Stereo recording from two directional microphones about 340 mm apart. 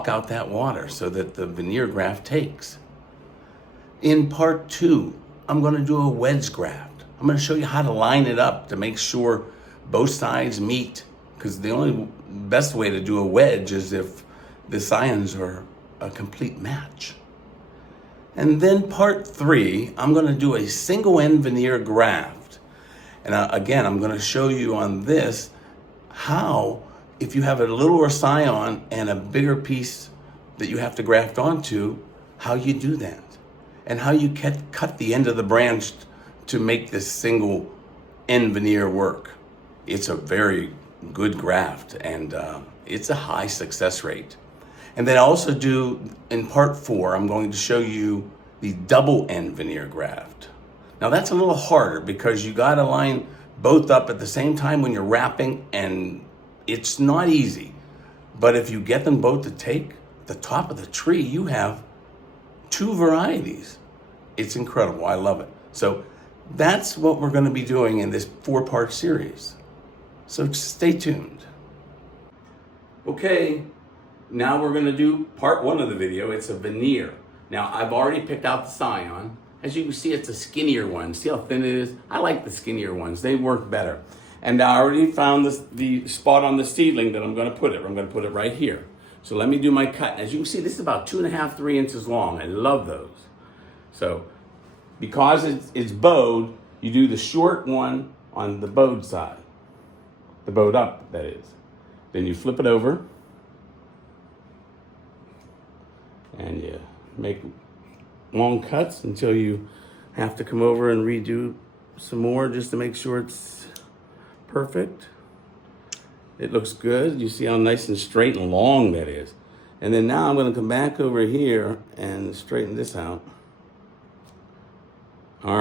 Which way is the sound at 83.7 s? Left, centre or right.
Centre.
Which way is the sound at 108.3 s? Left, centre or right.
Centre.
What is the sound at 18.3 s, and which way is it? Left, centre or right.
A man's voice, centre.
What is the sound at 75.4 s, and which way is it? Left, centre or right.
Speech, centre.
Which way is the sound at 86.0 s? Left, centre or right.
Centre.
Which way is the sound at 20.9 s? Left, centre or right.
Centre.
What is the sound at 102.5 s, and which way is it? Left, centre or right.
A man's voice, centre.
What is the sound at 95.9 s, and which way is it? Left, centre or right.
A man's voice, centre.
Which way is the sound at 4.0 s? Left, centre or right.
Centre.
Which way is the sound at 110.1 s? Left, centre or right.
Centre.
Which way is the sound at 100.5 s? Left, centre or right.
Centre.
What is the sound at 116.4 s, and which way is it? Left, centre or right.
Speech, centre.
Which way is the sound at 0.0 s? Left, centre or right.
Centre.